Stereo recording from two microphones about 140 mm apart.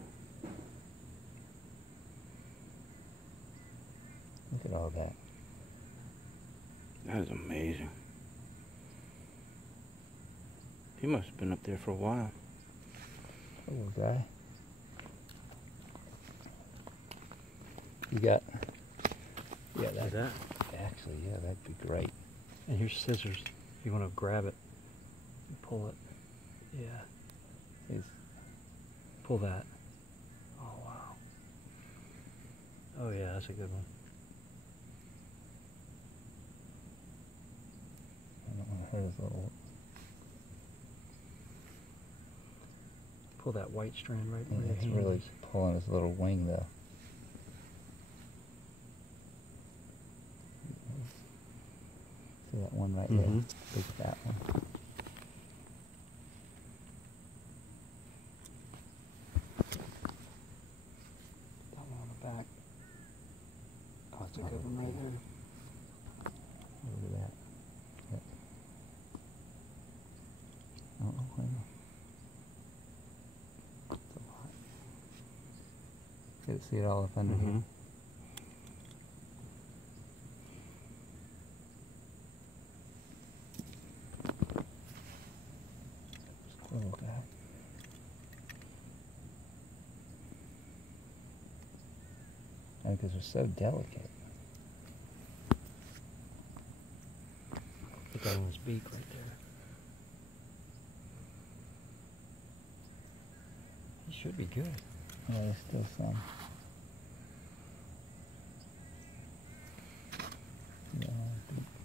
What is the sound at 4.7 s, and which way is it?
Speech, 50° left (ahead or behind).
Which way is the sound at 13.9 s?
55° left (ahead or behind).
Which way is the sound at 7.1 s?
5° right (ahead or behind).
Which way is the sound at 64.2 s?
40° left (ahead or behind).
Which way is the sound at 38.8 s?
55° left (ahead or behind).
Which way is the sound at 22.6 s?
55° left (ahead or behind).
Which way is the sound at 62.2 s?
45° left (ahead or behind).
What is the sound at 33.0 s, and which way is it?
Insect, 50° left (ahead or behind).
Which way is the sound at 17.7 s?
90° right.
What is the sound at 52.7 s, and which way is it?
Speech, 40° left (ahead or behind).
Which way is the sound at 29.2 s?
50° left (ahead or behind).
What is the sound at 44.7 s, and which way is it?
Speech, 55° left (ahead or behind).